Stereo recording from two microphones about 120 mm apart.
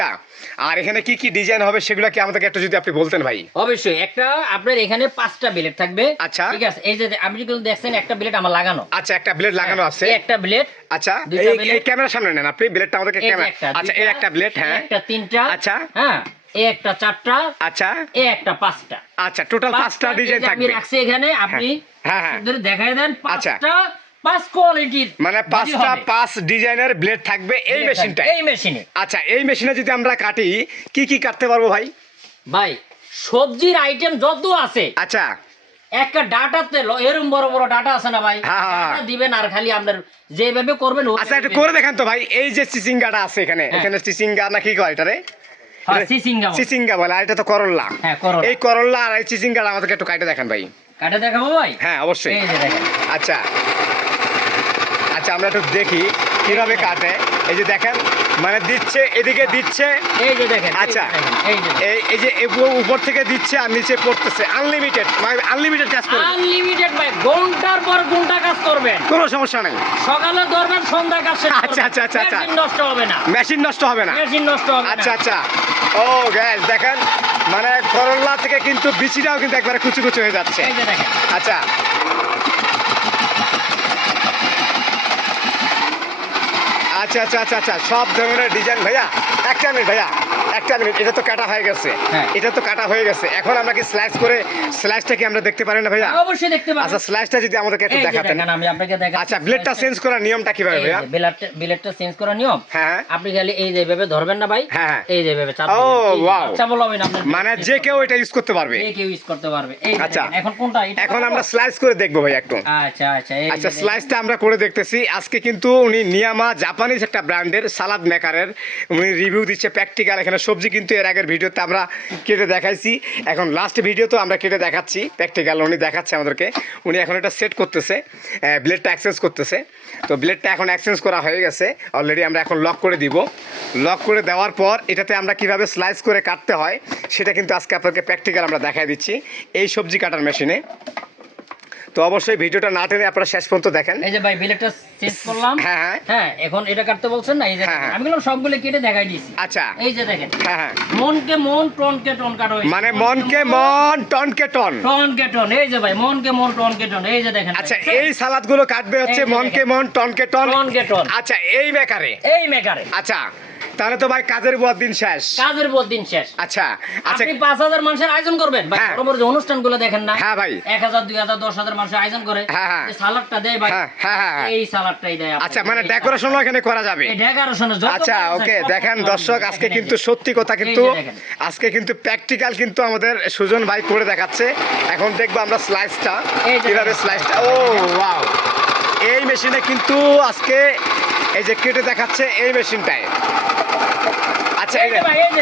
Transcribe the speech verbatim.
আর এখানে কি কি ডিজাইন হবে সেগুলো কি আমাদেরকে একটু যদি আপনি বলতেন ভাই। অবশ্যই, একটা আপনার এখানে পাঁচটা ব্লেড থাকবে। আচ্ছা ঠিক আছে, এই যে আপনি কিন্তু দেখছেন একটা ব্লেড আমার লাগানো। আচ্ছা একটা ব্লেড লাগানো আছে, একটা ব্লেড। আচ্ছা এই ক্যামেরার সামনে নেন আপনি ব্লেডটা আমাদেরকে ক্যামেরা। আচ্ছা এই একটা ব্লেড, হ্যাঁ একটা তিনটা। আচ্ছা হ্যাঁ এই একটা চারটা। আচ্ছা এই একটা পাঁচটা। আচ্ছা টোটাল পাঁচটা ডিজাইন থাকবে। আমি রাখছি এখানে, আপনি হ্যাঁ হ্যাঁ ধরে দেখায় দেন পাঁচটা পাঁচ কোয়ালিটির, মানে পাঁচটা পাঁচ ডিজাইনের ব্লেড থাকবে এই মেশিনটা, এই মেশিনে। আচ্ছা এই মেশিনে যদি আমরা কাটি কি কি কাটতে পারবো ভাই? ভাই সবজির আইটেম যত আছে। আচ্ছা একটা ডাটাতে এরকম বড় বড় ডাটা আছে না ভাই, ডাটা দিবেন আর খালি আপনার যেভাবে করবেন। আচ্ছা একটু করে দেখান তো ভাই, এই যে চিচিঙ্গাটা আছে এখানে, এখানে চিচিঙ্গা না কি কয় এটারে? চিচিঙ্গা বলে, আর এটা তো করল্লা। এই করল্লা আর এই চিচিঙ্গাটা আমাদেরকে একটু কাটে দেখান ভাই। কাটে দেখাবো ভাই? হ্যাঁ অবশ্যই। আচ্ছা আচ্ছা আমরা একটু দেখি কিভাবে কাটে। এই যে দেখেন, মানে দিচ্ছে এদিকে দিচ্ছে, এই যে দেখেন। আচ্ছা এই যে উপর থেকে দিচ্ছে আর নিচে পড়তেছে, আনলিমিটেড, মানে আনলিমিটেড কাজ করবে। আনলিমিটেড ভাই, ঘন্টার পর ঘন্টা কাজ করবেন, কোনো সমস্যা নাই। সকালে ধরবেন সন্ধ্যায় কাজ শেষ। আচ্ছা আচ্ছা আচ্ছা আচ্ছা মেশিন নষ্ট হবে না, মেশিন নষ্ট হবে না, মেশিন নষ্ট হবে না। আচ্ছা আচ্ছা ও গাইস দেখেন, মানে করল্লা থেকে কিন্তু বিচিটাও কিন্তু একবারে কুচি কুচি হয়ে যাচ্ছে। এই যে দেখেন। আচ্ছা আচ্ছা আচ্ছা আচ্ছা আচ্ছা সব ধরনের ডিজাইন। ভাইয়া একটা মিনিট, ভাইয়া একটা মিনিট, এটা তো কাটা হয়ে গেছে, এটা তো কাটা হয়ে গেছে। এখন আমরা কি স্লাইস করে স্লাইসটা কি আমরা দেখতে পারি না ভাইয়া? অবশ্যই দেখতে পারি। আচ্ছা স্লাইসটা যদি আমাদেরকে একটু দেখাতেন। আমি আপনাকে দেখাচ্ছি। আচ্ছা ব্লেডটা চেঞ্জ করার নিয়মটা কিভাবে ভাইয়া? ব্লেডটা ব্লেডটা চেঞ্জ করার নিয়ম, হ্যাঁ আপনি খালি এই যে ভাবে ধরবেন না ভাই, হ্যাঁ এই যে ভাবে চাপবেন। ও ওয়াও, আচ্ছা বলবেন আপনি, মানে যে কেউ এটা ইউজ করতে পারবে, যে কেউ ইউজ করতে পারবে। এই আচ্ছা এখন কোনটা? এখন আমরা স্লাইস করে দেখব ভাই একটু। আচ্ছা আচ্ছা আচ্ছা স্লাইসটা আমরা করে দেখতেছি। আজকে কিন্তু উনি নিয়ামা জাপানিজ একটা ব্র্যান্ডের সালাদ মেকারের উনি রিভিউ দিচ্ছে প্র্যাকটিক্যাল। এখানে সবজি কিন্তু এর আগের ভিডিওতে আমরা কেটে দেখাইছি, এখন লাস্ট ভিডিও তো আমরা কেটে দেখাচ্ছি প্র্যাকটিক্যাল। উনি দেখাচ্ছে আমাদেরকে, উনি এখন এটা সেট করতেছে, ব্লেডটা এক্সচেঞ্জ করতেছে। তো ব্লেডটা এখন এক্সচেঞ্জ করা হয়ে গেছে অলরেডি, আমরা এখন লক করে দিব। লক করে দেওয়ার পর এটাতে আমরা কিভাবে স্লাইস করে কাটতে হয় সেটা কিন্তু আজকে আপনাদেরকে প্র্যাকটিক্যাল আমরা দেখাই দিচ্ছি এই সবজি কাটার মেশিনে। তো অবশ্যই ভিডিওটা না টেনে আপনারা শেষ পর্যন্ত দেখেন। এই যে ভাই ব্লেডটা চেঞ্জ করলাম, হ্যাঁ হ্যাঁ এখন এটা কাটতে বলছেন না, এই যে আমি বললাম সবগুলো কেটে দেখাই দিয়েছি। আচ্ছা এই যে দেখেন, হ্যাঁ হ্যাঁ মনকে মন টনকে টন কাটা হইছে, মানে মনকে মন টনকে টন, টনকে টন। এই যে ভাই মনকে মন টনকে টন, এই যে দেখেন। আচ্ছা এই সালাদগুলো কাটবে হচ্ছে মনকে মন টনকে টন, টনকে টন। আচ্ছা এই মেকারে, এই মেকারে। আচ্ছা তাহলে তো ভাই কাজের পর দিন শেষ, কাজের পর দিন শেষ। আচ্ছা আচ্ছা আপনি পাঁচ হাজার মানুষের আয়োজন করবেন ভাই, বড় বড় অনুষ্ঠানগুলো দেখেন না? হ্যাঁ ভাই এক হাজার দুই হাজার দশ হাজার মানুষের আয়োজন করে, এই সালাদটা দেয় ভাই। হ্যাঁ হ্যাঁ এই সালাদটাই দেয়। আচ্ছা মানে ডেকোরেশনও এখানে করা যাবে, এই ডেকোরেশনে যত। আচ্ছা ওকে দেখেন দর্শক, আজকে কিন্তু সত্যি কথা, কিন্তু আজকে কিন্তু প্র্যাকটিক্যাল কিন্তু আমাদের সুজন ভাই করে দেখাচ্ছে। এখন দেখবো আমরা স্লাইসটা কিভাবে স্লাইসটা। ও ওয়াও, এই মেশিনে কিন্তু আজকে এই যে কেটে দেখাচ্ছে এই মেশিনটায়। আচ্ছা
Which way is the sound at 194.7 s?
Centre (ahead or behind).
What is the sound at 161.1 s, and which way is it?
A man's voice, centre (ahead or behind).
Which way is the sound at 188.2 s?
15° left (ahead or behind).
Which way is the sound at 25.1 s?
Centre (ahead or behind).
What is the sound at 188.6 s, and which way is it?
A man's voice, centre (ahead or behind).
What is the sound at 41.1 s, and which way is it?
Speech, 5° left (ahead or behind).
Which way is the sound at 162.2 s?
25° left (ahead or behind).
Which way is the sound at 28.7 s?
Centre (ahead or behind).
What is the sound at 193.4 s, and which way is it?
Sewing machine, 10° left (ahead or behind).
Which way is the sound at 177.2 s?
30° left (ahead or behind).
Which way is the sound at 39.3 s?
Centre (ahead or behind).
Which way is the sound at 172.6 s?
Centre (ahead or behind).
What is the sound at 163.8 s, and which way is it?
A man's voice, centre (ahead or behind).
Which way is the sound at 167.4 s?
15° left (ahead or behind).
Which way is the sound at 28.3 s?
25° left (ahead or behind).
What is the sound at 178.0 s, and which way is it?
A man's voice, 15° left (ahead or behind).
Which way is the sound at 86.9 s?
5° left (ahead or behind).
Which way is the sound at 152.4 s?
Centre (ahead or behind).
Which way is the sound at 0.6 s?
Centre (ahead or behind).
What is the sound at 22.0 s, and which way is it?
Speech, 10° left (ahead or behind).